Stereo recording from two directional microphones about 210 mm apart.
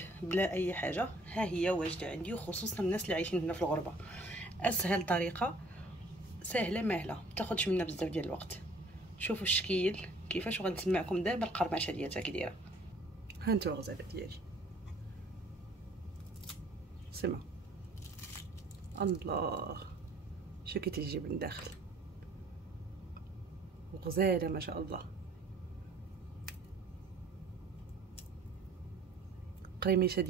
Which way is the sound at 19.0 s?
50° right (ahead or behind).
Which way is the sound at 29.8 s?
45° right (ahead or behind).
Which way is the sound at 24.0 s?
45° right (ahead or behind).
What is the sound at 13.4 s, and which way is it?
Speech, 50° right (ahead or behind).